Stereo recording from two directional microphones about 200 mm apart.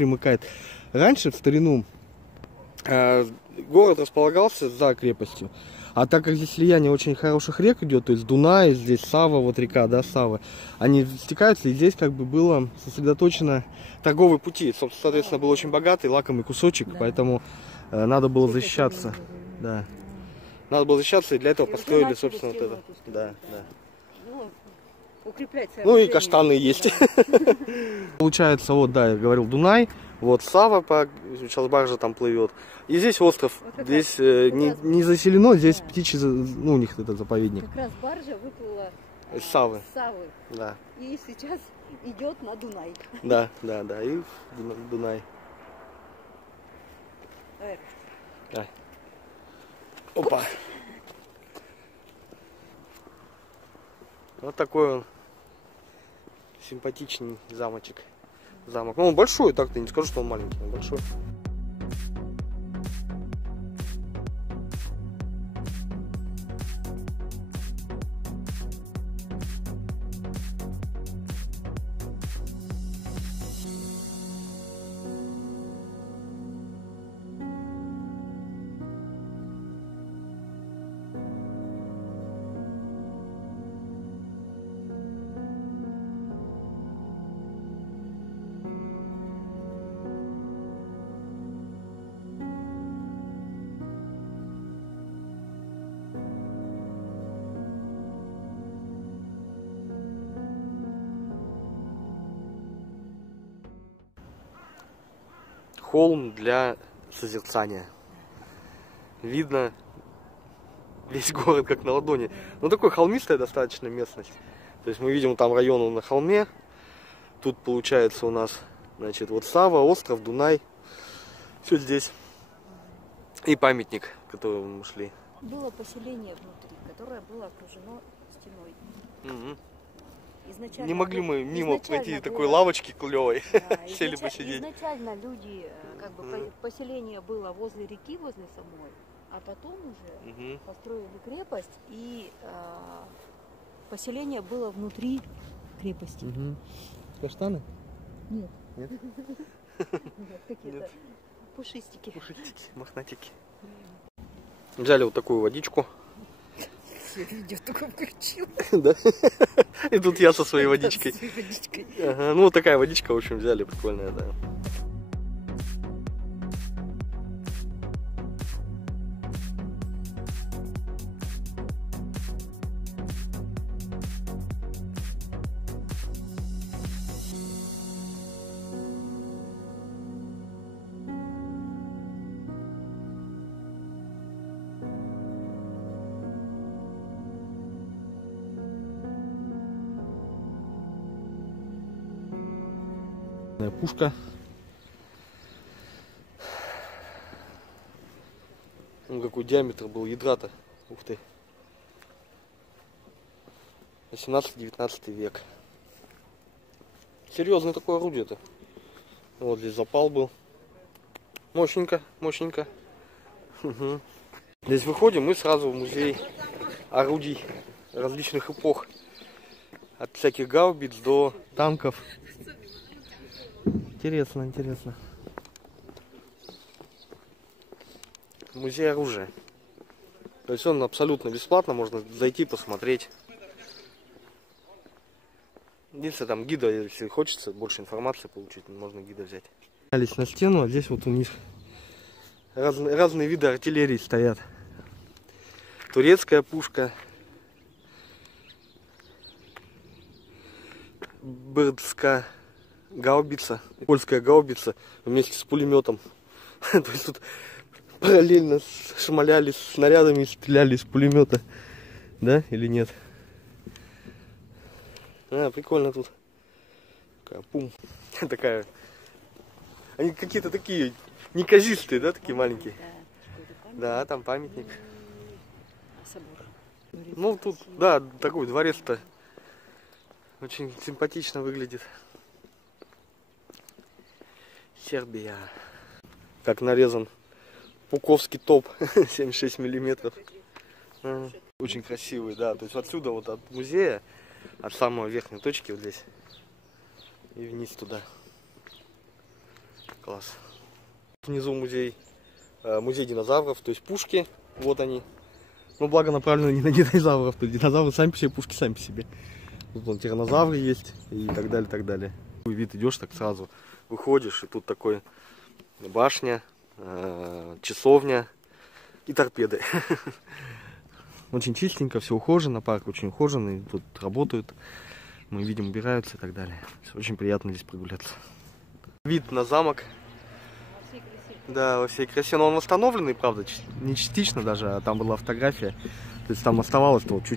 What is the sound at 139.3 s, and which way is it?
Speech, 50° left (ahead or behind).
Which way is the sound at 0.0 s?
35° left (ahead or behind).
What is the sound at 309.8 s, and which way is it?
Speech, 20° left (ahead or behind).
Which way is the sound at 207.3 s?
35° left (ahead or behind).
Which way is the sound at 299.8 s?
5° left (ahead or behind).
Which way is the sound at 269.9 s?
15° left (ahead or behind).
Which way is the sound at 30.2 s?
15° left (ahead or behind).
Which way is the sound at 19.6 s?
30° left (ahead or behind).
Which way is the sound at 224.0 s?
5° left (ahead or behind).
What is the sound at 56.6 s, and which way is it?
Speech, 35° left (ahead or behind).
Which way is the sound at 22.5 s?
40° left (ahead or behind).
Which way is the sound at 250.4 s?
20° left (ahead or behind).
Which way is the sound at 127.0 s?
15° right (ahead or behind).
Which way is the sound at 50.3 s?
40° left (ahead or behind).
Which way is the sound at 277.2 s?
15° left (ahead or behind).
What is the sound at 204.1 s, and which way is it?
Speech, 25° left (ahead or behind).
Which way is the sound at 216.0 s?
50° right (ahead or behind).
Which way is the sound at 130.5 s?
10° right (ahead or behind).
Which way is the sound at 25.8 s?
25° left (ahead or behind).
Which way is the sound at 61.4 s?
Centre (ahead or behind).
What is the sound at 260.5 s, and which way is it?
Speech, 5° left (ahead or behind).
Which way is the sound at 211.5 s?
15° left (ahead or behind).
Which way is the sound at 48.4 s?
30° left (ahead or behind).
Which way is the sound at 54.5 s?
5° left (ahead or behind).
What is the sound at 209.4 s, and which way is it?
Speech, 30° left (ahead or behind).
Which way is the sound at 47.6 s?
45° left (ahead or behind).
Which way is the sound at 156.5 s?
45° right (ahead or behind).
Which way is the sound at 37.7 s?
45° left (ahead or behind).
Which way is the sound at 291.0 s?
5° left (ahead or behind).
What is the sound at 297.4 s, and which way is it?
Speech, 30° left (ahead or behind).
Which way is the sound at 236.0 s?
10° right (ahead or behind).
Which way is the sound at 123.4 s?
Centre (ahead or behind).